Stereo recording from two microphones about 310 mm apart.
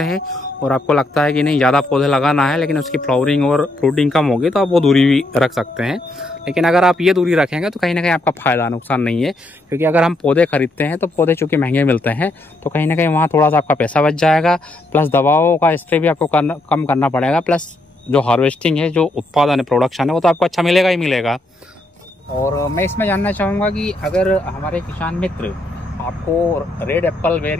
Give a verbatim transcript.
है और आपको लगता है कि नहीं ज़्यादा पौधे लगाना है लेकिन उसकी फ्लावरिंग और फ्रूटिंग कम होगी तो आप वो दूरी भी रख सकते हैं। लेकिन अगर आप ये दूरी रखेंगे तो कहीं ना कहीं आपका फ़ायदा नुकसान नहीं है, क्योंकि अगर हम पौधे खरीदते हैं तो पौधे चूँकि महंगे मिलते हैं तो कहीं ना कहीं वहाँ थोड़ा सा आपका पैसा बच जाएगा, प्लस दवाओं का स्प्रे भी आपको करना कम करना पड़ेगा, प्लस जो हार्वेस्टिंग है, जो उत्पादन है, प्रोडक्शन है, वो तो आपको अच्छा मिलेगा ही मिलेगा। और मैं इसमें जानना चाहूँगा कि अगर हमारे किसान मित्र आपको रेड एप्पल वेयर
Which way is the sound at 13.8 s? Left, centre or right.
Centre.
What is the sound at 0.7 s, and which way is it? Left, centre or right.
A man's voice, centre.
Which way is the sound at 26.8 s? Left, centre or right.
Centre.